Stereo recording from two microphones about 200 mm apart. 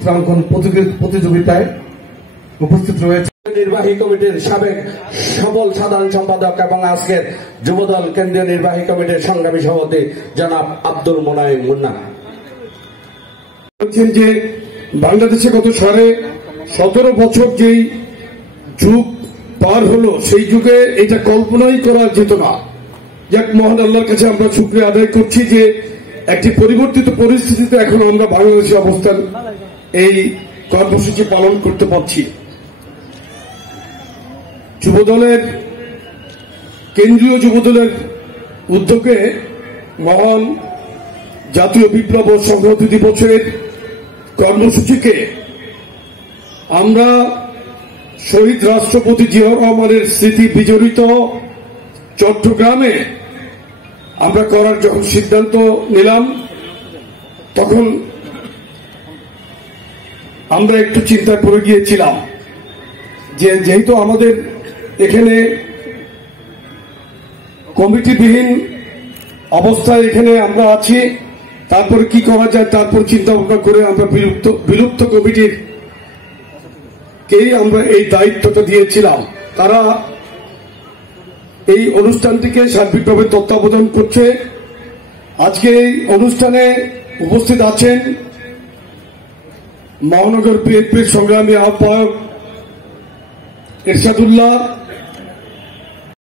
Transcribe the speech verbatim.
চিত্রাঙ্কন প্রতিযোগিতায় উপস্থিত রয়েছে নির্বাহী কমিটির সাবেক সফল সাধারণ সম্পাদক এবং আজকের যুবদল কেন্দ্রীয় নির্বাহী কমিটির সংগ্রামী সভাপতি জনাব আব্দুল মোনায়েম মুন্না। বলছেন যে বাংলাদেশে গত সাড়ে সতেরো বছর যেই যুগ পার হলো সেই যুগে এটা কল্পনাই করা যেত না। যাক, মহান আল্লাহর কাছে আমরা শুকরিয়া আদায় করছি যে একটি পরিবর্তিত পরিস্থিতিতে এখন আমরা বাংলাদেশে অবস্থান এই কর্মসূচি পালন করতে পারছি। যুবদলের কেন্দ্রীয় যুবদলের উদ্যোগে মহান জাতীয় বিপ্লব ও সংহতি দিবসের কর্মসূচিকে আমরা শহীদ রাষ্ট্রপতি জিয়াউর রহমানের স্মৃতি বিজড়িত চট্টগ্রামে আমরা করার যখন সিদ্ধান্ত নিলাম তখন আমরা একটু চিন্তায় পড়ে গিয়েছিলাম যে যেহেতু আমাদের এখানে কমিটিবিহীন অবস্থায় এখানে আমরা আছি, তারপর কি করা যায় তারপর চিন্তা ভাবনা করে আমরা বিলুপ্ত বিলুপ্ত কমিটির কেই আমরা এই দায়িত্বটা দিয়েছিলাম। তারা এই অনুষ্ঠানটিকে সার্বিকভাবে তত্ত্বাবধান করছে। আজকে এই অনুষ্ঠানে উপস্থিত আছেন মহানগর বিএনপির সংগ্রামী আহ্বায়ক এরশাদুল্লাহ,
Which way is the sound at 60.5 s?
45° right (ahead or behind).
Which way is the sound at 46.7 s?
50° right (ahead or behind).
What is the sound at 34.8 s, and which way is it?
A man's voice, 50° right (ahead or behind).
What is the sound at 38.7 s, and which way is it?
Speech, 50° right (ahead or behind).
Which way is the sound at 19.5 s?
55° right (ahead or behind).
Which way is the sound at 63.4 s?
30° right (ahead or behind).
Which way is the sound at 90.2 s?
45° right (ahead or behind).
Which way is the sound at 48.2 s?
50° right (ahead or behind).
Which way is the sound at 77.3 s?
50° right (ahead or behind).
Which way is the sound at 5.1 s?
50° right (ahead or behind).